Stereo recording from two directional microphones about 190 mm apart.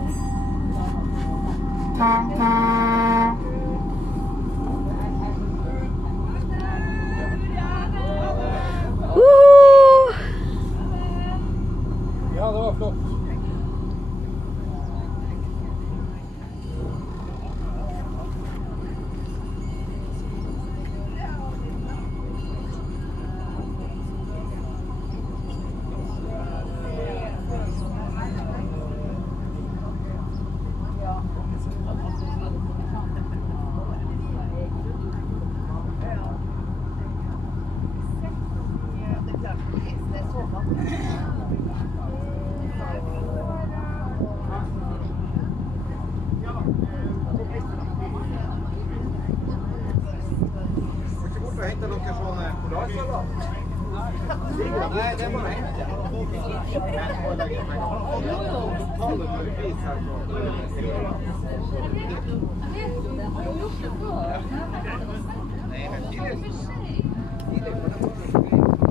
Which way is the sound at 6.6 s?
5° right (ahead or behind).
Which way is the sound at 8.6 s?
Centre (ahead or behind).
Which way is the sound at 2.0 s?
15° right (ahead or behind).